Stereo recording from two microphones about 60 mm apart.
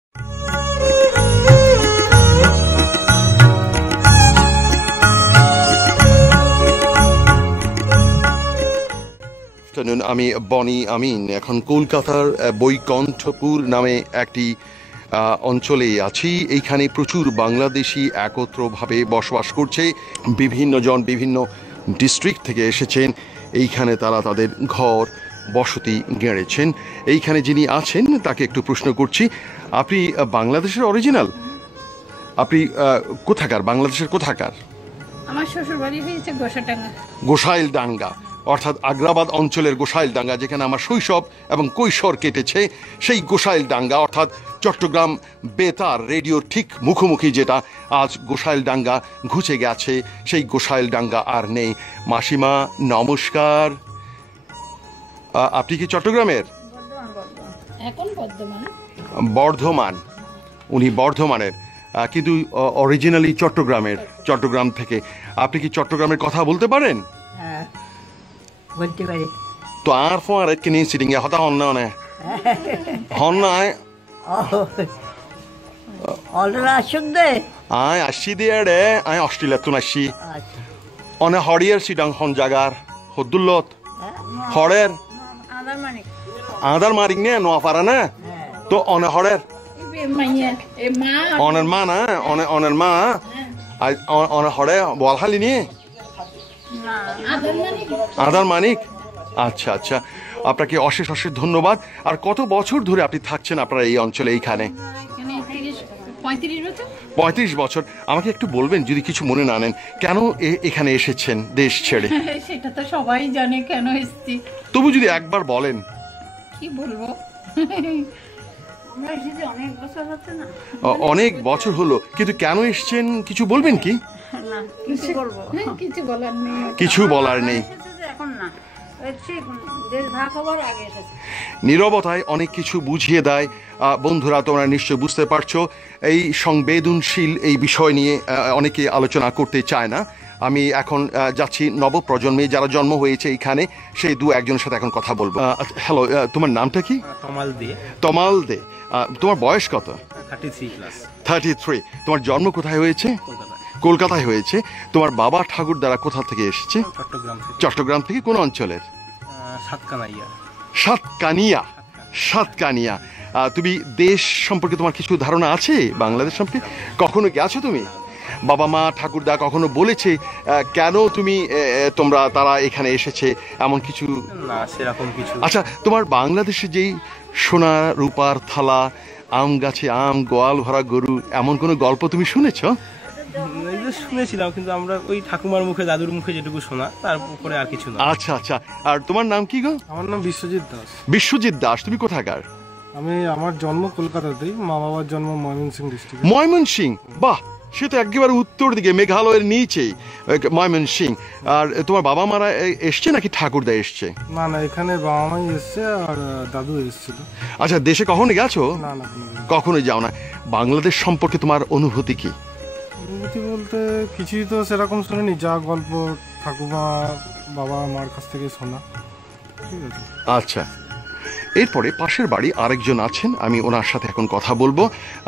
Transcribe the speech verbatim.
আমি বনি আমিন এখন কলকাতার বৈকণ্ঠপুর নামে একটি অঞ্চলে আছি। এইখানে প্রচুর বাংলাদেশি একত্রভাবে বসবাস করছে। বিভিন্ন জন বিভিন্ন ডিস্ট্রিক্ট থেকে এসেছেন। এইখানে তারা তাদের ঘর বসতি গেড়েছেন। এইখানে যিনি আছেন তাকে একটু প্রশ্ন করছি, আপনি বাংলাদেশের অরিজিনাল? আপনি কোথাকার? বাংলাদেশের কোথাকার? আমার শ্বশুর বাড়ি হয়েছে গোসাইডাঙ্গা। গোসাইলডাঙ্গা অর্থাৎ আগ্রাবাদ অঞ্চলের গোসাইলডাঙ্গা, যেখানে আমার শৈশব এবং কৈশোর কেটেছে, সেই গোসাইলডাঙ্গা অর্থাৎ চট্টগ্রাম বেতার রেডিওর ঠিক মুখোমুখি, যেটা আজ গোসাইলডাঙ্গা ঘুচে গেছে, সেই গোসাইলডাঙ্গা আর নেই। মাসিমা নমস্কার, আপনি কি চট্টগ্রামের? বর্ধমান। উনি বর্ধমানের, কিন্তু অরিজিনালি চট্টগ্রামের, চট্টগ্রাম থেকে। আপনি কি চট্টগ্রামের কথা বলতে পারেন? বলতে পারি। তো আর ফোন আর কিনে সিটিং এ হতা হন না না হন না অলরা শুনদে আই আসি দিয়ে রে আই অস্ট্রেলিয়া তুন আসি অনে হড়িয়ার সিডাং হন জাগার হদুল্লত হড়ের আদার মানিক আদার মানিক নে নোয়াপাড়া না তো অনে হড়ের অনের মা না অনে অনের মা অনে হড়ে বলখালি নি আদার মানিক। আচ্ছা আচ্ছা, আপনাকে অশেষ অশেষ ধন্যবাদ। আর কত বছর ধরে আপনি থাকছেন আপনার এই অঞ্চলে? এইখানে পঁয়ত্রিশ বছর। আমাকে একটু বলবেন, যদি কিছু মনে না নেন, কেন এখানে এসেছেন দেশ ছেড়ে? সেটা তো সবাই জানে কেন এসেছি, তবু যদি একবার বলেন। কি বলবো, আমরা এসেছি অনেক বছর হচ্ছে না। অনেক বছর হলো, কিন্তু কেন এসেছেন কিছু বলবেন কি? না, কিছু বলবো, কিছু বলার নেই। কিছু বলার নেই এখন না, দেশ ভাগ হবার আগে এসেছে। নীরবতায় অনেক কিছু বুঝিয়ে দেয়। বন্ধুরা, তোমরা নিশ্চয় বুঝতে পারছো, এই সংবেদনশীল এই বিষয় নিয়ে অনেকে আলোচনা করতে চায় না। আমি এখন যাচ্ছি নবপ্রজন্মে যারা জন্ম হয়েছে এইখানে, সেই দু একজনের সাথে এখন কথা বলবো। হ্যালো, তোমার নামটা কি? তমাল দে। তমাল দে, তোমার বয়স কত? Thirty three. তোমার জন্ম কোথায় হয়েছে? কলকাতায় হয়েছে। তোমার বাবা ঠাকুর দ্বারা কোথা থেকে এসেছে? চট্টগ্রাম। চট্টগ্রাম থেকে কোন অঞ্চলের? সাতকানিয়া। সাতকানিয়া, সাতকানিয়া। তুমি দেশ সম্পর্কে তোমার কিছু ধারণা আছে? বাংলাদেশ সম্পর্কে কখনো গেছো তুমি? বাবা মা ঠাকুরদা কখনো বলেছে কেন তুমি তোমরা তারা এখানে এসেছে এমন কিছু? না, সেরকম কিছু। আচ্ছা, তোমার বাংলাদেশে যেই সোনা রূপার থালা, আম গাছে আম, গোয়াল ভরা গরু, এমন কোনো গল্প তুমি শুনেছ? শুনেছিলাম, কিন্তু আমরা ওই ঠাকুমার মুখে, দাদুর মুখে যেটুকু শোনা, তার উপরে আর কিছু না। আচ্ছা আচ্ছা। আর তোমার নাম কি গো? আমার নাম বিশ্বজিৎ দাস। বিশ্বজিৎ দাস, তুমি কোথাকার? আমি, আমার জন্ম কলকাতাতেই, মা বাবার জন্ম ময়মনসিংহ ডিস্ট্রিক্ট। ময়মনসিংহ, বাহ, সে তো একেবারে উত্তর দিকে, মেঘালয়ের নিচে ময়মনসিংহ। আর তোমার বাবা মারা এসছে নাকি ঠাকুরদা এসছে? না না, এখানে বাবা মাই এসছে আর দাদু এসেছিল। আচ্ছা, দেশে কখনো গেছো? না না, কখনো যাও না। বাংলাদেশ সম্পর্কে তোমার অনুভূতি কি? অনুভূতি বলতে কিছুই তো সেরকম শুনিনি, যা গল্প ঠাকুমা বাবা মার কাছ থেকে শোনা। ঠিক আছে। আচ্ছা, এরপরে পাশের বাড়ি আরেকজন আছেন, আমি ওনার সাথে এখন কথা বলবো।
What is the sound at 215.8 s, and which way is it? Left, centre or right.
Speech, right.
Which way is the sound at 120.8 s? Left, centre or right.
Centre.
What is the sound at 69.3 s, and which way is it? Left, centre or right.
Music, right.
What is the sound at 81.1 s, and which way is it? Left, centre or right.
Speech, centre.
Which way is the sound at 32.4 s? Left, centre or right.
Centre.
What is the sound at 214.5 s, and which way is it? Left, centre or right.
Speech, centre.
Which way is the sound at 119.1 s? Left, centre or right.
Right.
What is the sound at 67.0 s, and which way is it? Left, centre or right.
Music, right.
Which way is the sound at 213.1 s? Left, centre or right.
Right.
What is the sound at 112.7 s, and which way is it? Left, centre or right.
A woman's voice, centre.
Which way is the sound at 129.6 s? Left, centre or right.
Right.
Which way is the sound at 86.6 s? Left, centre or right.
Centre.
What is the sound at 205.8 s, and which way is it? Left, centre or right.
Speech, centre.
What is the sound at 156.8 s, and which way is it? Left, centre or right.
Speech, right.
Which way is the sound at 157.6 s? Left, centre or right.
Centre.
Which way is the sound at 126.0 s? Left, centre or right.
Right.